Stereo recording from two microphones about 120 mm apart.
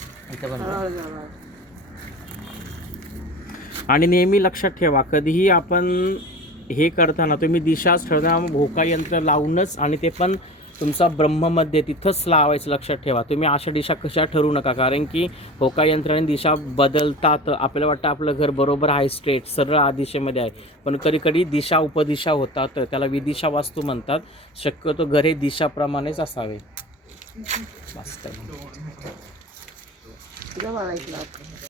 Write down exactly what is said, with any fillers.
आणि नेहमी लक्षात ठेवा, कधीही आपण हे करताना तुम्ही दिशाच ठरवताना भोका यंत्र लावूनच, आणि ते पण तुमचा ब्रह्ममध्ये तिथंच लावायचं लक्षात ठेवा. तुम्ही अशा दिशा कशा ठरवू नका, कारण की होका यंत्राने दिशा बदलतात. आपल्याला वाटतं आपलं घर बरोबर आहे, स्ट्रेट सरळ आ दिशेमध्ये आहे, पण कधी कधी दिशा उपदिशा होतात. त्याला विदिशा वास्तू म्हणतात. शक्यतो घर हे दिशाप्रमाणेच असावे.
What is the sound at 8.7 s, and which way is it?
Speech, 90° left.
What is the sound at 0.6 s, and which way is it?
Speech, 30° right (ahead or behind).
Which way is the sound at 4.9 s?
90° left.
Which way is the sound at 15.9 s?
55° left (ahead or behind).